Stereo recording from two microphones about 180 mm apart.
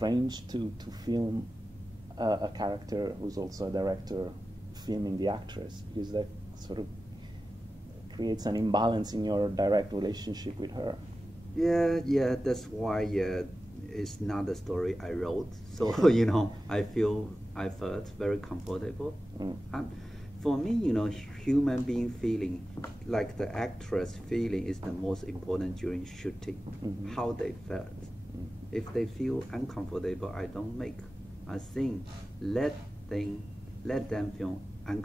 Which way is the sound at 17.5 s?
5° left (ahead or behind).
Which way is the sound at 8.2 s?
20° right (ahead or behind).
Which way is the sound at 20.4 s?
Centre (ahead or behind).